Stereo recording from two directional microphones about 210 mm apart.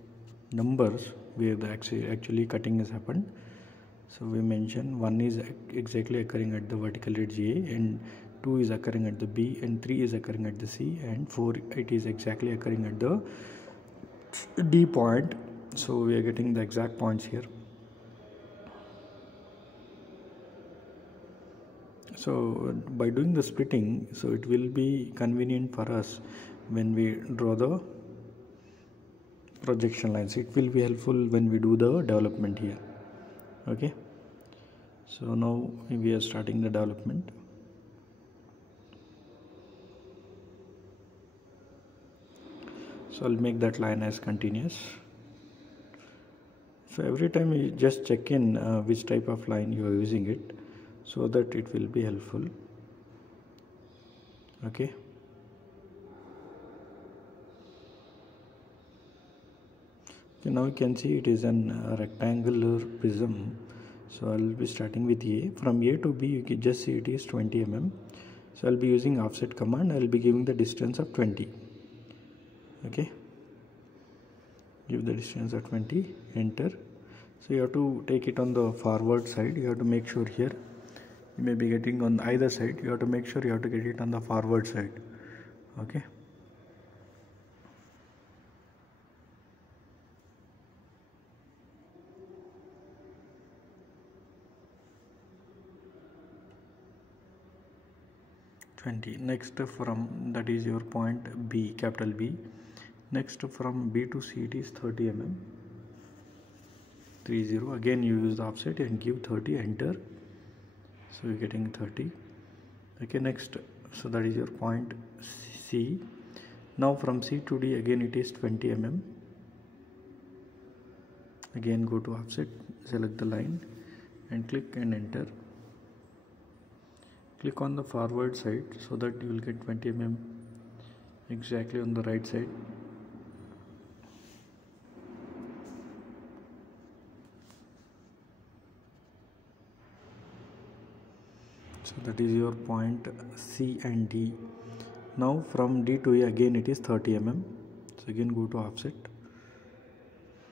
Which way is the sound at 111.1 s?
10° left (ahead or behind).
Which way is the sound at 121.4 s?
10° left (ahead or behind).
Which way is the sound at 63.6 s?
10° left (ahead or behind).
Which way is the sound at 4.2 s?
10° left (ahead or behind).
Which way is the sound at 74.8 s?
10° left (ahead or behind).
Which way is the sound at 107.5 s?
5° left (ahead or behind).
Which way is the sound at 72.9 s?
10° left (ahead or behind).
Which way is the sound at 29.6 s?
10° left (ahead or behind).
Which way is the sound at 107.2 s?
10° left (ahead or behind).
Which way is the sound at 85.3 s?
10° left (ahead or behind).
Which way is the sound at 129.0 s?
5° left (ahead or behind).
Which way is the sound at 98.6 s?
10° left (ahead or behind).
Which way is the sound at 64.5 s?
10° left (ahead or behind).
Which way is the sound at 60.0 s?
10° left (ahead or behind).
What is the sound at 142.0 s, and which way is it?
Speech, 10° left (ahead or behind).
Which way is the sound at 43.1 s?
5° left (ahead or behind).